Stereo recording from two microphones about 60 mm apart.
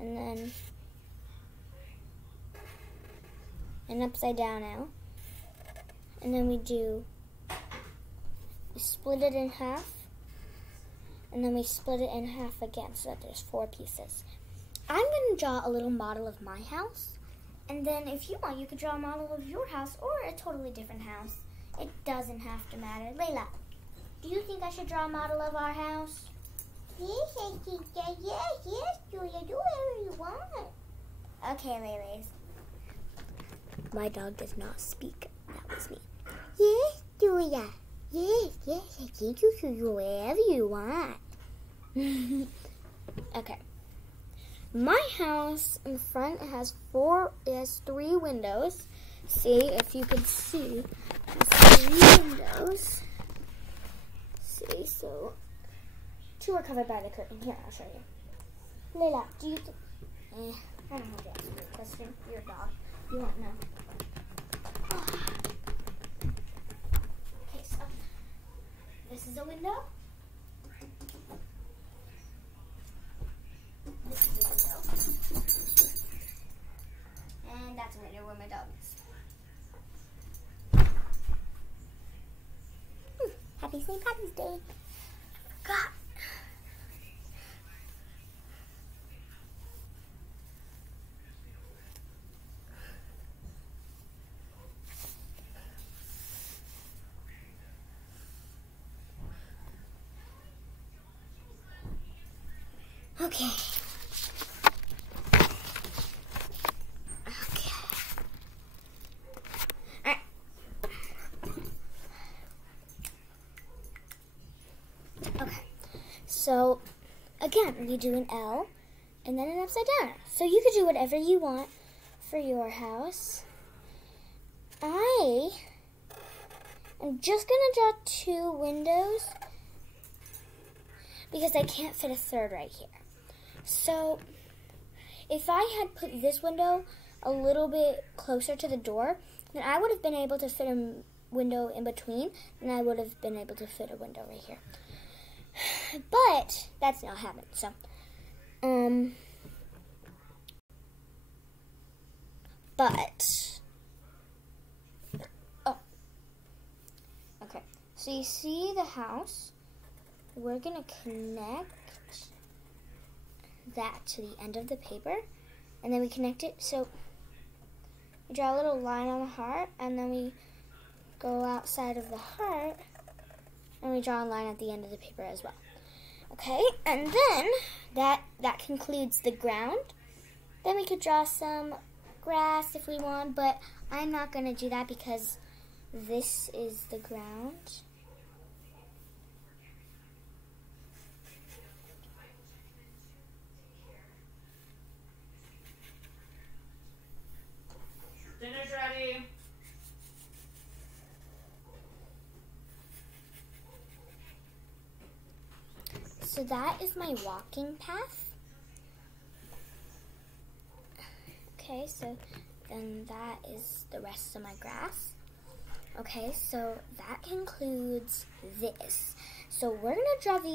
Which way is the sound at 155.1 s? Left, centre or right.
Centre.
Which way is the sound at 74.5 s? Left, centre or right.
Right.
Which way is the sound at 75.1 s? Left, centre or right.
Centre.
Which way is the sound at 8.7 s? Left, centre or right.
Centre.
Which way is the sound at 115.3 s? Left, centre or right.
Centre.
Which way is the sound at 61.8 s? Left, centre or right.
Right.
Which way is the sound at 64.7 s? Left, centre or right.
Right.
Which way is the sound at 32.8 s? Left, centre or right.
Centre.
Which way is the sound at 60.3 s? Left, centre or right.
Right.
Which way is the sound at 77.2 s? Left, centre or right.
Centre.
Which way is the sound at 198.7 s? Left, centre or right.
Right.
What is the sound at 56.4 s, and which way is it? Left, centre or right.
A woman's voice, right.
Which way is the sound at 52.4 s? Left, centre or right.
Right.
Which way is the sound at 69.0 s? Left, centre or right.
Centre.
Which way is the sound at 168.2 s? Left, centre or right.
Centre.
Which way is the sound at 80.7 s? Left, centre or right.
Centre.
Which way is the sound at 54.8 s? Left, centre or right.
Right.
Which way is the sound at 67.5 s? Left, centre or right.
Centre.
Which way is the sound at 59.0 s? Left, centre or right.
Right.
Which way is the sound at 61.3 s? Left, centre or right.
Right.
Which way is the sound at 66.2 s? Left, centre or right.
Right.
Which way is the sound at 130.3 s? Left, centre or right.
Centre.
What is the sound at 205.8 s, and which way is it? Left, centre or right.
A woman's voice, centre.